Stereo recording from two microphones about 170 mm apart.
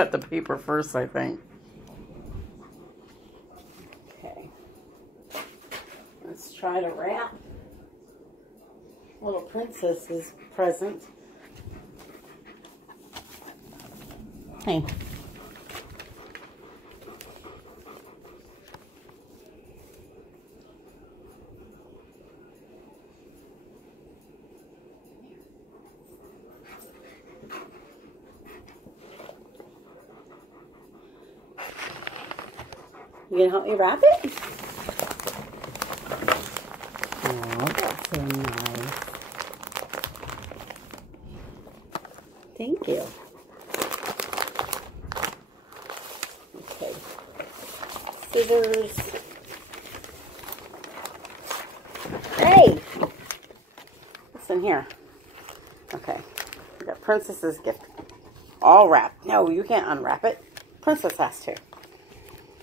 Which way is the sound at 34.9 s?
15° left (ahead or behind).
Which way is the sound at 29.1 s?
35° left (ahead or behind).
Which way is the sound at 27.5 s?
65° left (ahead or behind).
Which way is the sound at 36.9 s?
Centre (ahead or behind).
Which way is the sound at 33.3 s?
10° right (ahead or behind).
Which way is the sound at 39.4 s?
20° right (ahead or behind).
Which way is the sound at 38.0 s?
5° right (ahead or behind).